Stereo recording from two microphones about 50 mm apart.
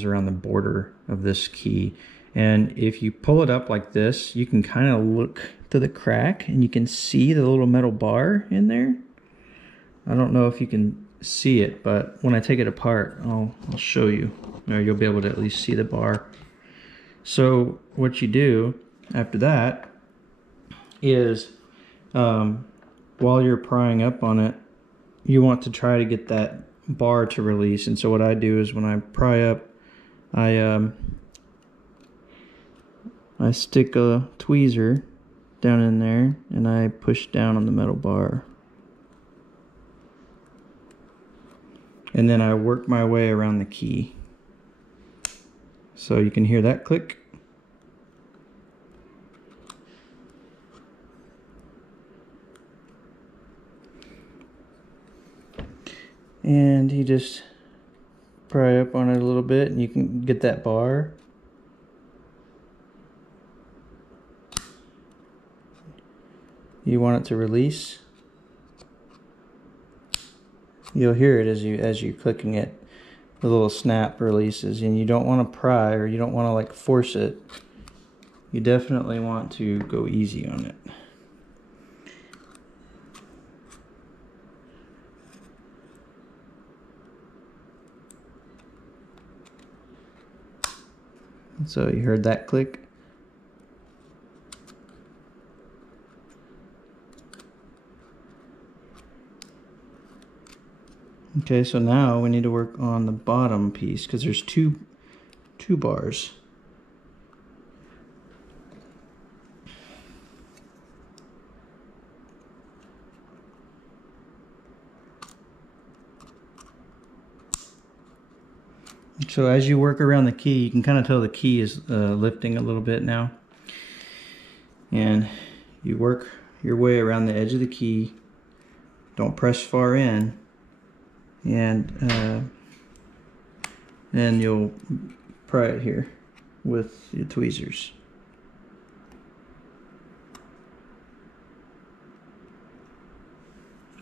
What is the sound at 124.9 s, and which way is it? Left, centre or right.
Speech, left.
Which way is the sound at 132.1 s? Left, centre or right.
Left.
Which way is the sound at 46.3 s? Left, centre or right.
Left.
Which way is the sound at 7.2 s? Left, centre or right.
Left.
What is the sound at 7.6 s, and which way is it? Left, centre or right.
Speech, left.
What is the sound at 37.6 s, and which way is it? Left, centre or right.
Speech, left.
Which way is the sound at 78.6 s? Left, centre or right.
Centre.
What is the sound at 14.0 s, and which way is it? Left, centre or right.
Speech, left.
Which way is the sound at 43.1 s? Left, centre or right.
Left.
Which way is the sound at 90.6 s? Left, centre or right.
Centre.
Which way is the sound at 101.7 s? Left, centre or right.
Left.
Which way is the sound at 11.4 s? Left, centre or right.
Left.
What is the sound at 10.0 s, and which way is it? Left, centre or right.
Speech, left.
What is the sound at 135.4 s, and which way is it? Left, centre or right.
Speech, left.